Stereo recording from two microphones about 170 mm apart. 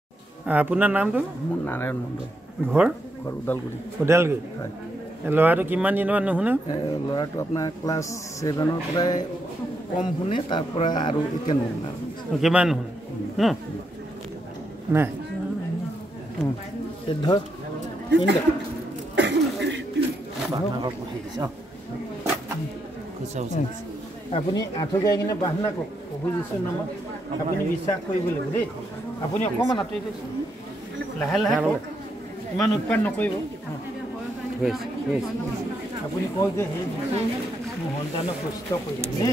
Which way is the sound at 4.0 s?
15° right (ahead or behind).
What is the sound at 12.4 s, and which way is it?
A man's voice, centre (ahead or behind).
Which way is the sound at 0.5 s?
10° right (ahead or behind).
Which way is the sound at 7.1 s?
25° left (ahead or behind).